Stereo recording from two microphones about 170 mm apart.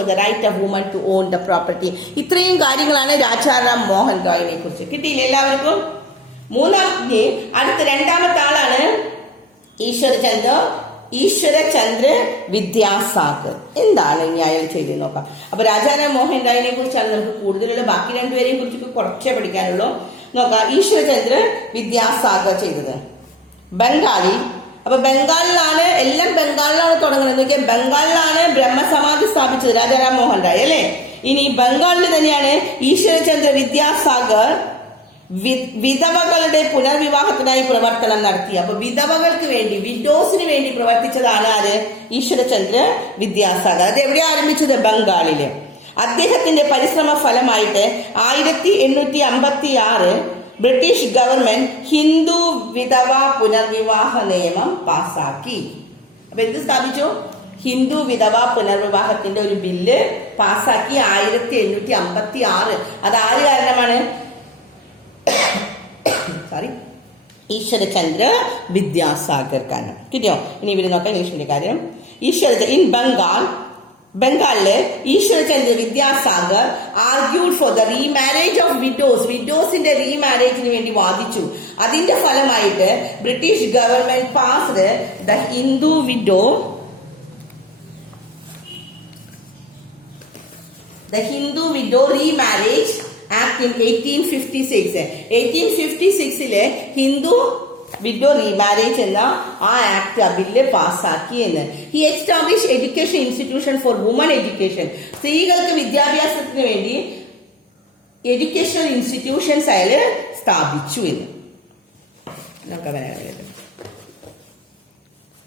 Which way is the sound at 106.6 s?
60° left (ahead or behind).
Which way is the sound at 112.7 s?
55° left (ahead or behind).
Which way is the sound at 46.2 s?
40° left (ahead or behind).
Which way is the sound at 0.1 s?
45° left (ahead or behind).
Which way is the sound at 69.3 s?
40° left (ahead or behind).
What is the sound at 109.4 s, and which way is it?
A woman's voice, 60° left (ahead or behind).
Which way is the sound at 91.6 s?
65° left (ahead or behind).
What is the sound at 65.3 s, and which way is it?
Cough, 45° left (ahead or behind).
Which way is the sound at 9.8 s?
45° left (ahead or behind).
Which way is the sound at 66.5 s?
45° left (ahead or behind).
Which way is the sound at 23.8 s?
30° left (ahead or behind).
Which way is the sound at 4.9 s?
40° left (ahead or behind).